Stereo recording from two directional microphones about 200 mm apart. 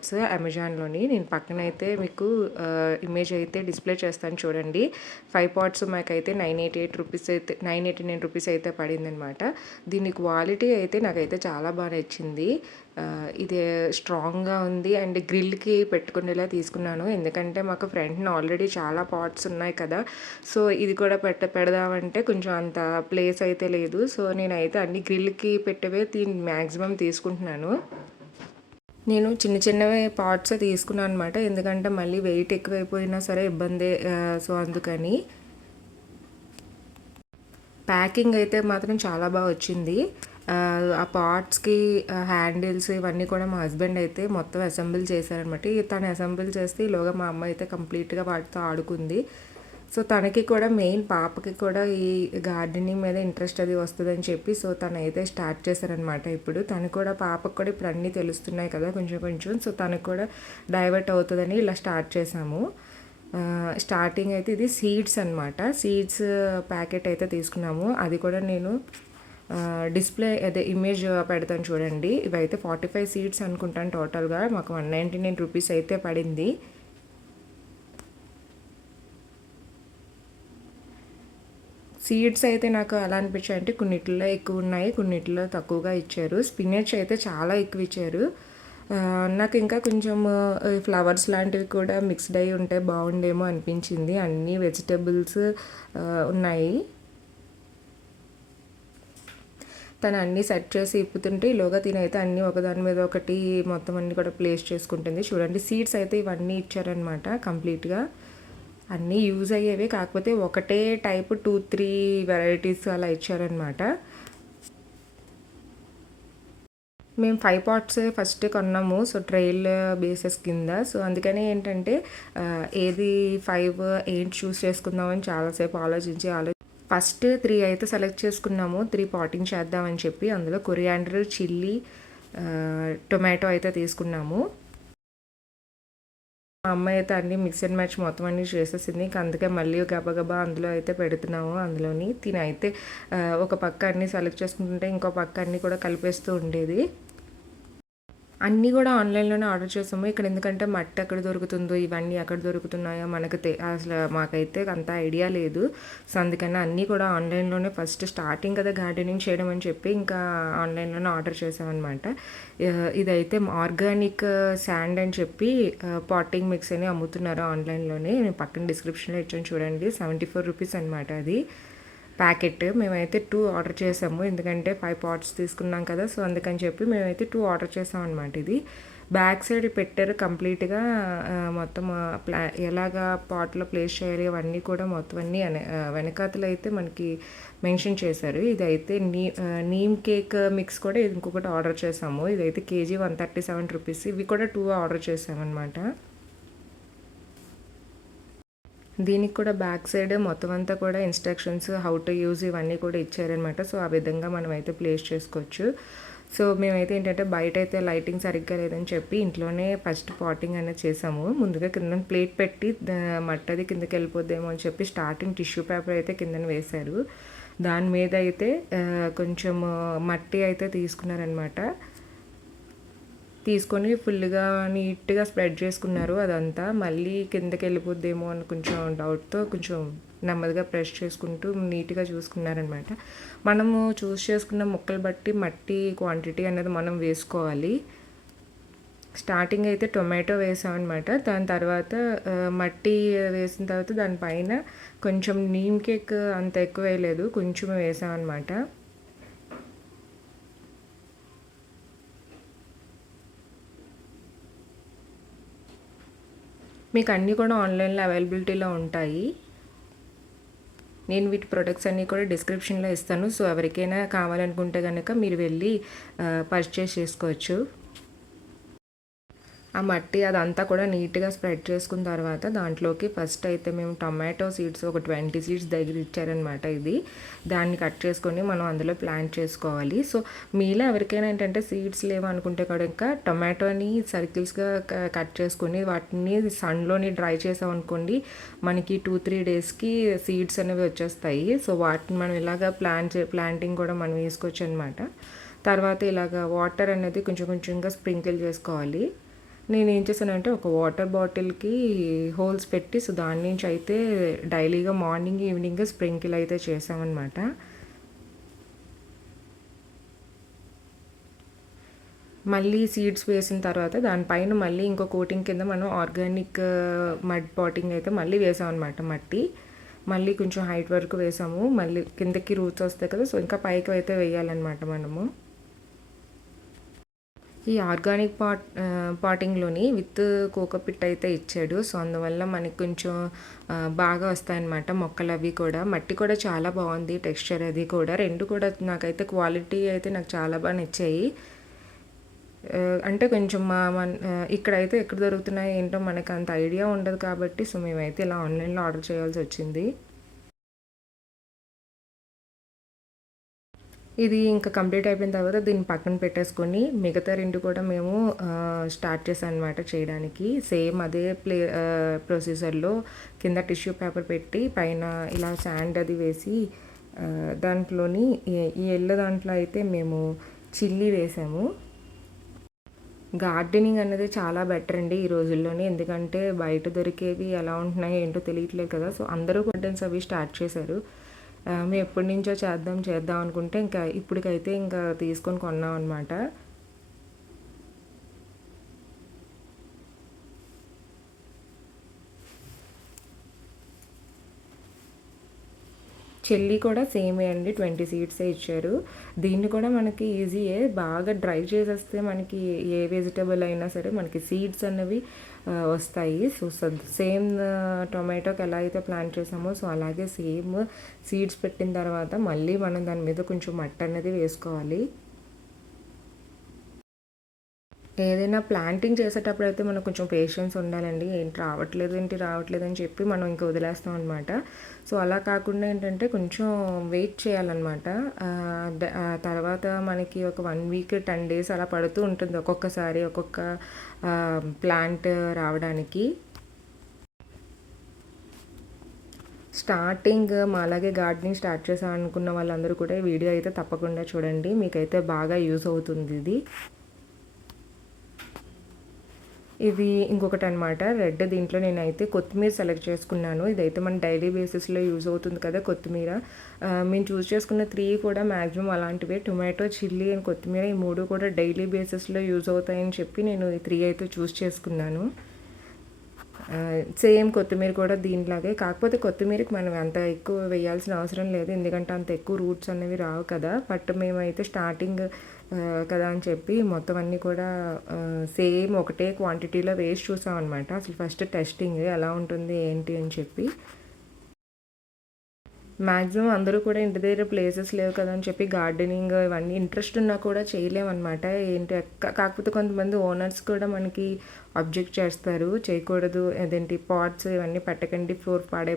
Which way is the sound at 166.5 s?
10° left (ahead or behind).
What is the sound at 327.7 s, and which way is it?
Speech, 10° left (ahead or behind).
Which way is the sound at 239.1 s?
Centre (ahead or behind).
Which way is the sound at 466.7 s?
10° left (ahead or behind).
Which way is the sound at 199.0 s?
Centre (ahead or behind).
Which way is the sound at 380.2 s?
5° left (ahead or behind).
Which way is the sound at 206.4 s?
10° left (ahead or behind).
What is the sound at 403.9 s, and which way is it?
Speech, 5° left (ahead or behind).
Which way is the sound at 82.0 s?
10° left (ahead or behind).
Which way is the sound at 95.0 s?
20° left (ahead or behind).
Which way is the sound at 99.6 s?
15° left (ahead or behind).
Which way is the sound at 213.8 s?
10° left (ahead or behind).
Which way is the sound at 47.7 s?
15° left (ahead or behind).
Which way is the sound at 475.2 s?
10° left (ahead or behind).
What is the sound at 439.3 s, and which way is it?
A woman's voice, 15° left (ahead or behind).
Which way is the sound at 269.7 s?
5° left (ahead or behind).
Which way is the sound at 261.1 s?
5° left (ahead or behind).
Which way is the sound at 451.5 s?
10° left (ahead or behind).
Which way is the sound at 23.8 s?
10° left (ahead or behind).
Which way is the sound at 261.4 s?
5° left (ahead or behind).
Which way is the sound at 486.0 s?
10° left (ahead or behind).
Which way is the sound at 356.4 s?
10° left (ahead or behind).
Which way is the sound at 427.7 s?
10° left (ahead or behind).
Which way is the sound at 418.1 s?
15° left (ahead or behind).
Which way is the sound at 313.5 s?
5° left (ahead or behind).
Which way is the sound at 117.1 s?
10° left (ahead or behind).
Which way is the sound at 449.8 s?
10° left (ahead or behind).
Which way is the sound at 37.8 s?
15° left (ahead or behind).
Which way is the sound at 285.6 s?
5° left (ahead or behind).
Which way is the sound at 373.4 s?
10° left (ahead or behind).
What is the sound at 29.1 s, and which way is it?
Speech, 15° left (ahead or behind).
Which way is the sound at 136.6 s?
5° left (ahead or behind).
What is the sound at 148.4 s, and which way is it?
A woman's voice, 5° left (ahead or behind).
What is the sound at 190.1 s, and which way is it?
Speech, 5° left (ahead or behind).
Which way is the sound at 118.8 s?
5° left (ahead or behind).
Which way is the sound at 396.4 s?
10° left (ahead or behind).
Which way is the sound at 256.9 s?
5° left (ahead or behind).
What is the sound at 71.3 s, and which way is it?
A woman's voice, 10° left (ahead or behind).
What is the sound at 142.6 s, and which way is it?
A woman's voice, 5° left (ahead or behind).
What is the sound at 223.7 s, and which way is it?
Speech, 5° left (ahead or behind).